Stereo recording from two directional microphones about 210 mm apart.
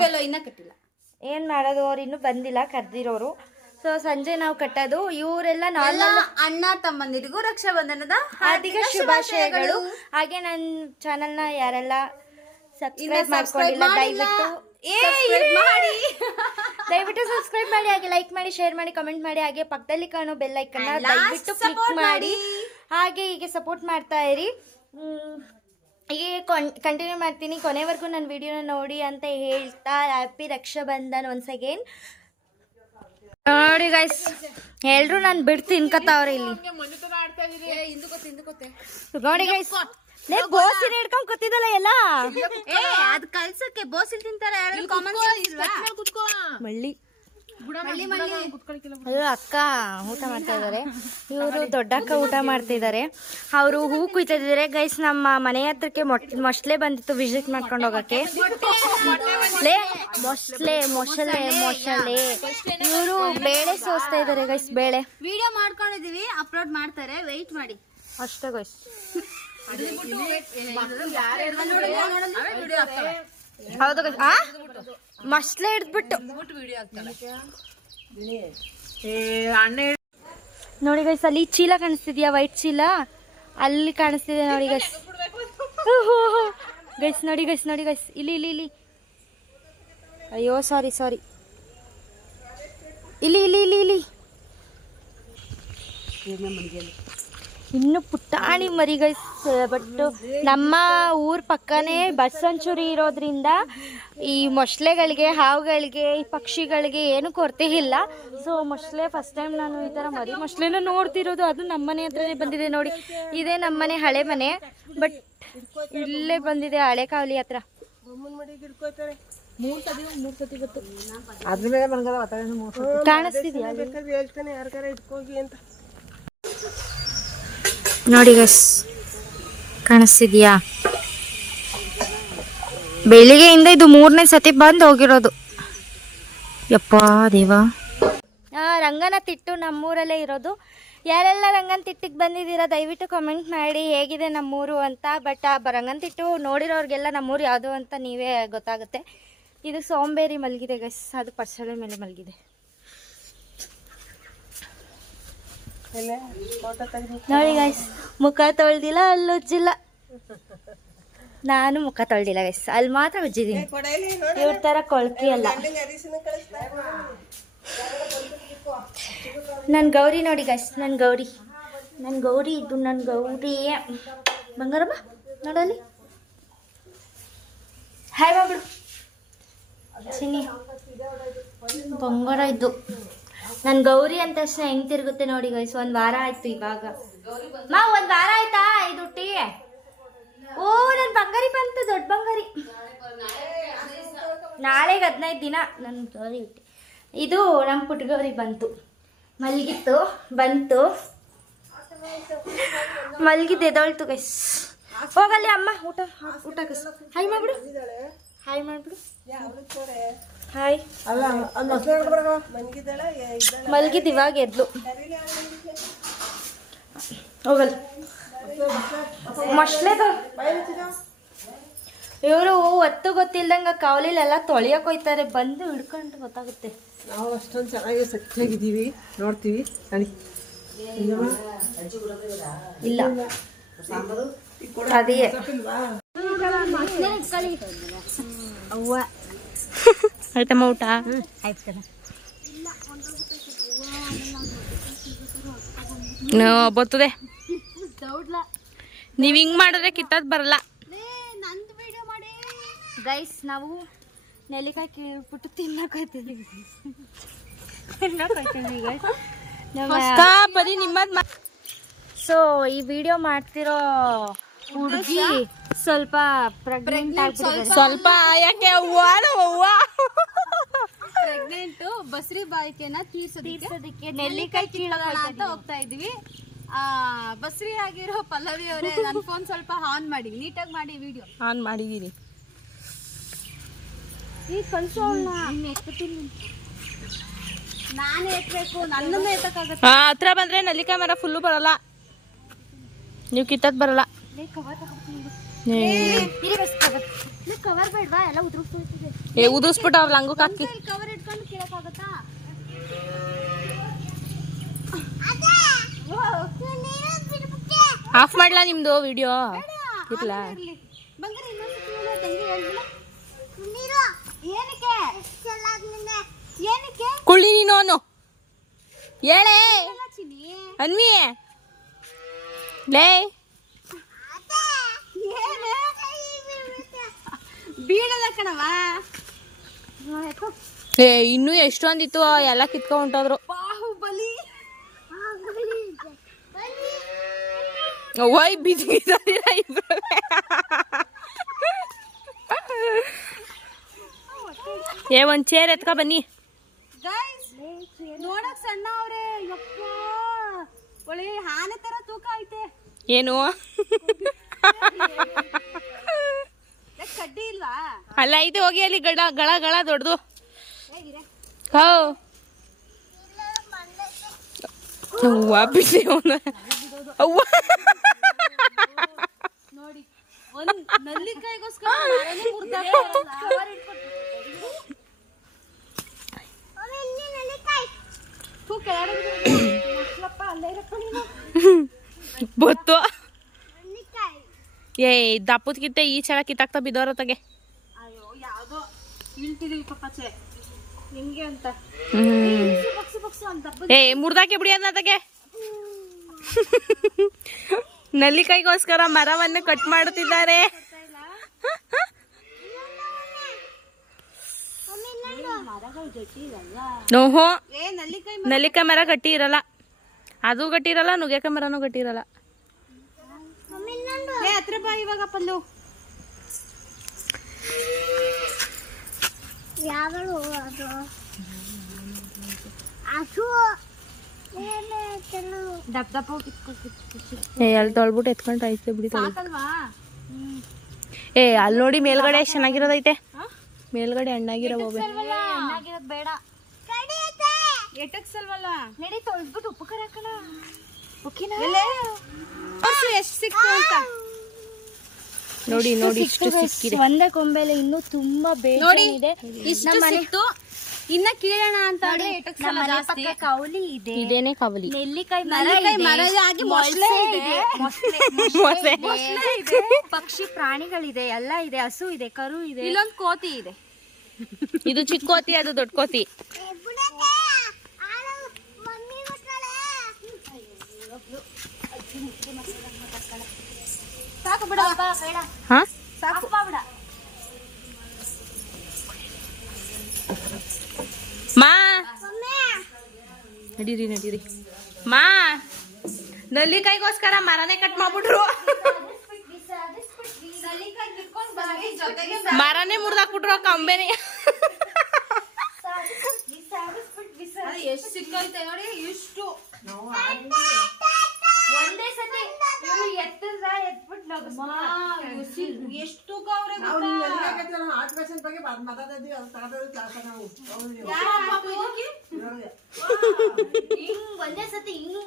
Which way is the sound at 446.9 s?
30° left (ahead or behind).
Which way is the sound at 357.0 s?
Centre (ahead or behind).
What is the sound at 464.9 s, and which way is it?
A woman's voice, 25° left (ahead or behind).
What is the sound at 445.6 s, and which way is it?
A woman's voice, 5° left (ahead or behind).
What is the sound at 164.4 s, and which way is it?
A child's voice, centre (ahead or behind).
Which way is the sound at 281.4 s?
20° left (ahead or behind).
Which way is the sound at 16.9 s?
5° right (ahead or behind).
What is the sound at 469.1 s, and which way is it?
Child singing, 10° left (ahead or behind).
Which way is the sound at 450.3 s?
20° left (ahead or behind).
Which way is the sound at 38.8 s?
10° left (ahead or behind).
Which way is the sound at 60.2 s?
10° left (ahead or behind).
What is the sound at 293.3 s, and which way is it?
Speech, 5° left (ahead or behind).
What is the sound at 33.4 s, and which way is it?
A woman's voice, 5° left (ahead or behind).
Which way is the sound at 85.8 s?
Centre (ahead or behind).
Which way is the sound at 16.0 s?
25° left (ahead or behind).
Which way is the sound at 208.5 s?
5° right (ahead or behind).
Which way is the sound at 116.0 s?
Centre (ahead or behind).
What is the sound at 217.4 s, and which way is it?
Speech, 5° left (ahead or behind).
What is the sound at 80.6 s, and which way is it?
Speech, centre (ahead or behind).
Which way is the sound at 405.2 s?
10° left (ahead or behind).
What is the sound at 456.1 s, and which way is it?
Speech, 20° left (ahead or behind).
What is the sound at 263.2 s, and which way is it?
A woman's voice, 15° left (ahead or behind).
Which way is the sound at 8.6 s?
5° right (ahead or behind).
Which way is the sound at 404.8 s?
15° right (ahead or behind).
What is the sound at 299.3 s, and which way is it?
Speech, 15° left (ahead or behind).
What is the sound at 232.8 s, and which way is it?
A woman's voice, 5° right (ahead or behind).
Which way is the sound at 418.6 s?
10° left (ahead or behind).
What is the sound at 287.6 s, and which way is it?
Speech, 10° left (ahead or behind).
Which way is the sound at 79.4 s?
10° left (ahead or behind).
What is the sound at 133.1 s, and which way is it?
Speech, centre (ahead or behind).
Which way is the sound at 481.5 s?
20° left (ahead or behind).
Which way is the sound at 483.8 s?
5° left (ahead or behind).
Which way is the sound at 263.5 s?
5° left (ahead or behind).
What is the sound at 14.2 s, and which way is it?
A woman's voice, 15° left (ahead or behind).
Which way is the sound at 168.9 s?
Centre (ahead or behind).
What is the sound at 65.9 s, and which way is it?
Speech, 10° left (ahead or behind).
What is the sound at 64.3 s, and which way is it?
A woman's voice, 10° right (ahead or behind).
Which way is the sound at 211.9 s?
15° right (ahead or behind).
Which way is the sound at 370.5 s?
5° left (ahead or behind).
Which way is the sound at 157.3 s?
5° right (ahead or behind).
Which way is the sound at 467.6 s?
10° left (ahead or behind).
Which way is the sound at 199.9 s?
Centre (ahead or behind).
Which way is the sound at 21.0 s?
10° left (ahead or behind).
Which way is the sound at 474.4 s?
15° left (ahead or behind).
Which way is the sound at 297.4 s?
50° left (ahead or behind).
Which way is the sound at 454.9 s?
5° right (ahead or behind).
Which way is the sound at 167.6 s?
Centre (ahead or behind).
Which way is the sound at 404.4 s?
10° left (ahead or behind).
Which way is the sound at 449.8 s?
45° left (ahead or behind).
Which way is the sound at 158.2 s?
5° right (ahead or behind).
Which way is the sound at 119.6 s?
30° left (ahead or behind).